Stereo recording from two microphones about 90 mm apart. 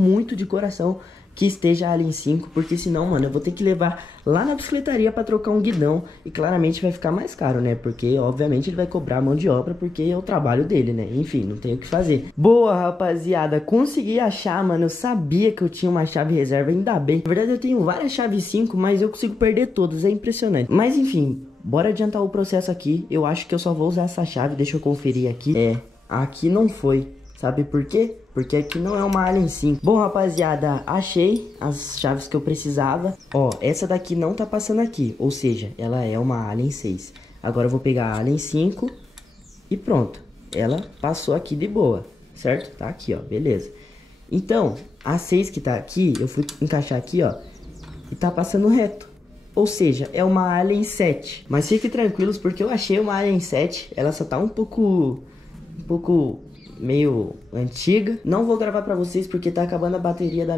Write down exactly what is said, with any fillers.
muito de coração que esteja Alien cinco, porque senão, mano, eu vou ter que levar lá na bicicletaria pra trocar um guidão e claramente vai ficar mais caro, né? Porque, obviamente, ele vai cobrar a mão de obra porque é o trabalho dele, né? Enfim, não tem o que fazer. Boa, rapaziada, consegui achar, mano. Eu sabia que eu tinha uma chave reserva, ainda bem. Na verdade, eu tenho várias chaves cinco, mas eu consigo perder todas, é impressionante. Mas, enfim, bora adiantar o processo aqui. Eu acho que eu só vou usar essa chave, deixa eu conferir aqui. É, aqui não foi. Sabe por quê? Porque aqui não é uma Alien cinco. Bom, rapaziada, achei as chaves que eu precisava. Ó, essa daqui não tá passando aqui. Ou seja, ela é uma Alien seis. Agora eu vou pegar a Alien cinco e pronto. Ela passou aqui de boa, certo? Tá aqui, ó, beleza. Então, a seis que tá aqui, eu fui encaixar aqui, ó, e tá passando reto. Ou seja, é uma Alien sete. Mas fiquem tranquilos porque eu achei uma Alien sete. Ela só tá um pouco... Um pouco... meio antiga. Não vou gravar pra vocês porque tá acabando a bateria da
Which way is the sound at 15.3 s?
35° right (ahead or behind).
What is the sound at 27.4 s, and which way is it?
Speech, 50° left (ahead or behind).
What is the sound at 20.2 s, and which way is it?
Speech, 30° right (ahead or behind).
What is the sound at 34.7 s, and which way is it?
Speech, 35° left (ahead or behind).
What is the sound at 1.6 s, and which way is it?
Speech, 35° right (ahead or behind).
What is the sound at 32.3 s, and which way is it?
Speech, 30° right (ahead or behind).